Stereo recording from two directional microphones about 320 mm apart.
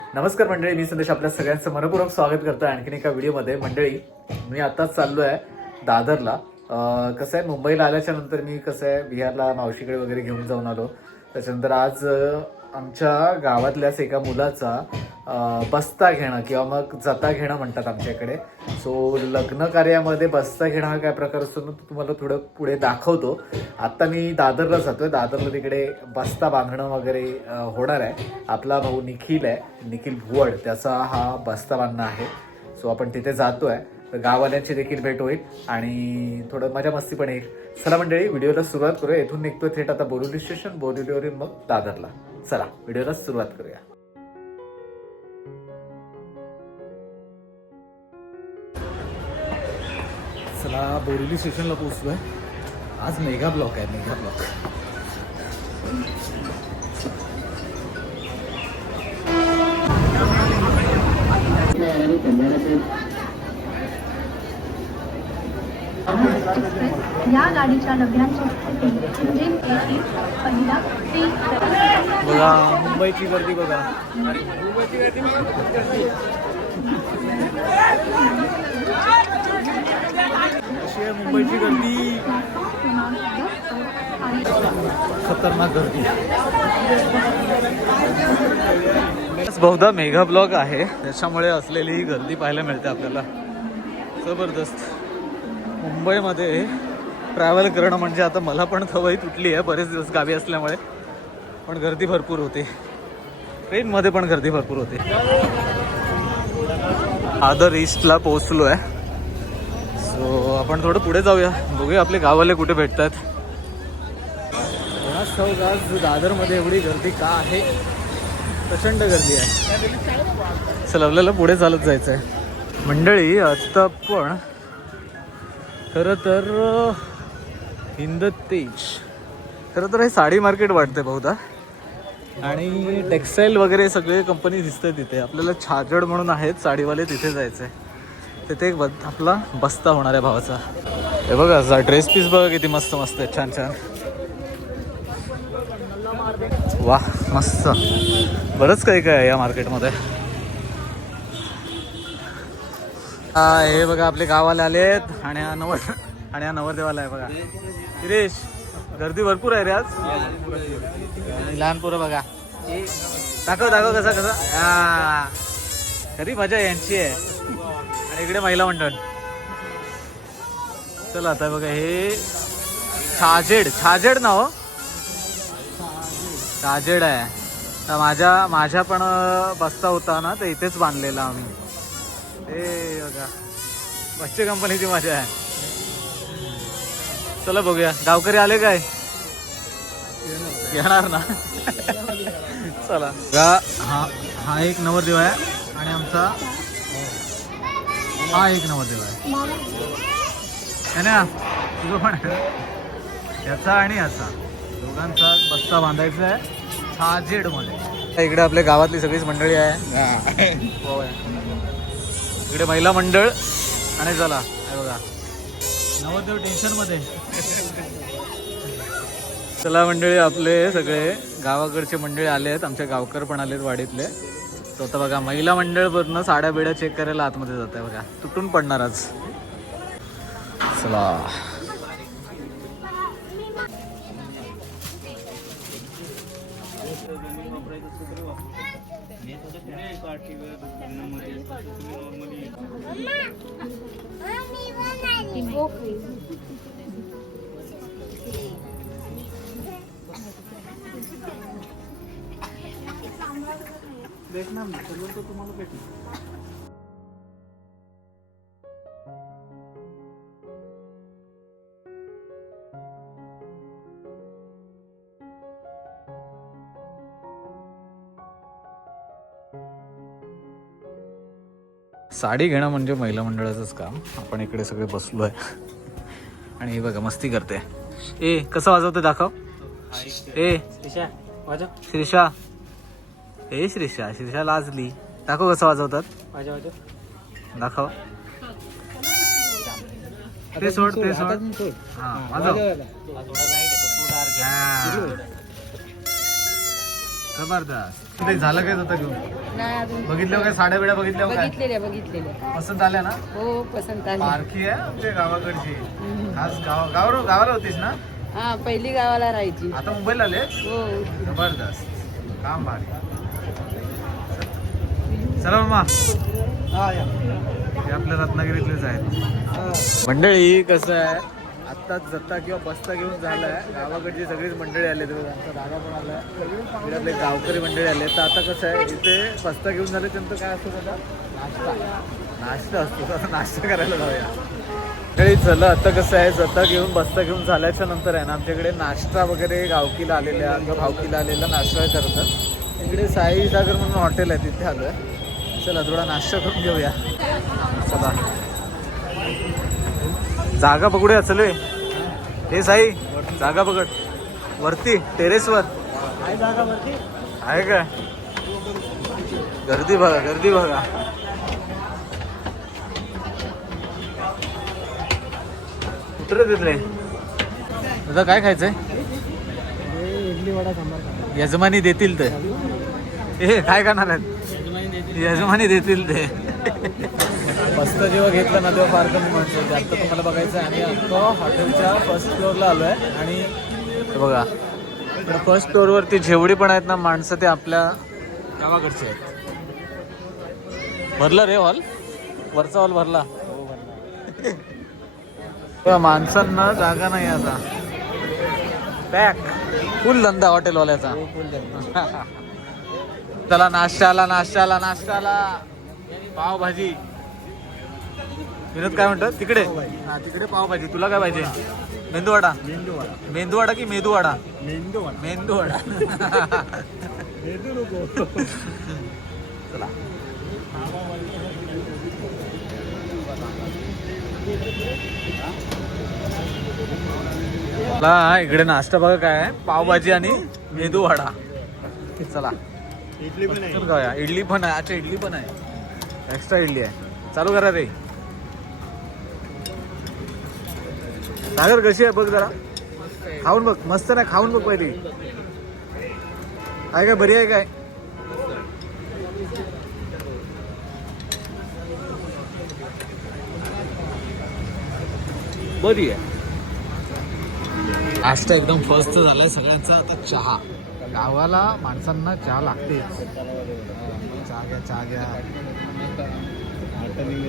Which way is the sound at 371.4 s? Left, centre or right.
Centre.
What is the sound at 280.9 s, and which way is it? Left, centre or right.
Music, centre.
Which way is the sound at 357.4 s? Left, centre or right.
Centre.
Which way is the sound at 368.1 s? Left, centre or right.
Centre.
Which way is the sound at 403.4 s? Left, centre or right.
Centre.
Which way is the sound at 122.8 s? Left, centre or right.
Centre.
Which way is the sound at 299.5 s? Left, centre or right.
Centre.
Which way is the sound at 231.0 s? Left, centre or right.
Centre.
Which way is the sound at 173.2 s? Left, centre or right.
Centre.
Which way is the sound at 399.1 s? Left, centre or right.
Centre.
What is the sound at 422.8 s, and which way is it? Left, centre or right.
Vehicle, centre.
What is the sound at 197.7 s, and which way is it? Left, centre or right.
Children playing, centre.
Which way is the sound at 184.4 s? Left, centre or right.
Centre.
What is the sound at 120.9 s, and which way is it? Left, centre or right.
Speech, centre.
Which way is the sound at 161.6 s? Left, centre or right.
Centre.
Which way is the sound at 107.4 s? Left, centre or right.
Centre.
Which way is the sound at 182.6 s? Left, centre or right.
Centre.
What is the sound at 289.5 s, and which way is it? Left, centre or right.
Goat, centre.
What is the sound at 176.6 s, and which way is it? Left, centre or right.
Speech, centre.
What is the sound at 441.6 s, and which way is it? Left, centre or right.
Speech, centre.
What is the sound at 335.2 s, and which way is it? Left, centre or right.
Speech, centre.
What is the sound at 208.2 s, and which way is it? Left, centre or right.
Speech, centre.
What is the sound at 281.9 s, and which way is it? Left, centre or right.
Speech, centre.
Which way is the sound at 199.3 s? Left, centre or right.
Centre.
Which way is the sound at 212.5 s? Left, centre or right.
Centre.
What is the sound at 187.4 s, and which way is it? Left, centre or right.
Speech, centre.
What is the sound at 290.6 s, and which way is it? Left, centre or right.
Speech, centre.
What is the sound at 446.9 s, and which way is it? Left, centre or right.
Speech, centre.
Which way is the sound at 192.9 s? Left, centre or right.
Centre.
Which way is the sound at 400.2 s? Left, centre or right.
Centre.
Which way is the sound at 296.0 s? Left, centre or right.
Centre.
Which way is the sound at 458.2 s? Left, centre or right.
Centre.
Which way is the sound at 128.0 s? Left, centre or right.
Centre.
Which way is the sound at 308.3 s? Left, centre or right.
Centre.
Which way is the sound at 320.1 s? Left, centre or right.
Centre.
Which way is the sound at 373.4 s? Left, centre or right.
Centre.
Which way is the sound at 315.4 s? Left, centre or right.
Centre.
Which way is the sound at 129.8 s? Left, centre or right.
Centre.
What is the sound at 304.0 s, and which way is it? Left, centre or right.
Speech, centre.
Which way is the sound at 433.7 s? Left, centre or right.
Centre.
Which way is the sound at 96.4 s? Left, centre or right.
Centre.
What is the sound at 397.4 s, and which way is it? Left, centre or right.
Chatter, centre.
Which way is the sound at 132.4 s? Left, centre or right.
Centre.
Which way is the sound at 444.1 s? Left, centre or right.
Centre.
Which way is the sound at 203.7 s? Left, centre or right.
Centre.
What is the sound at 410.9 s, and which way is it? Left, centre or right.
Speech, centre.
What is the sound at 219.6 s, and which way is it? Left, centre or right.
A man's voice, centre.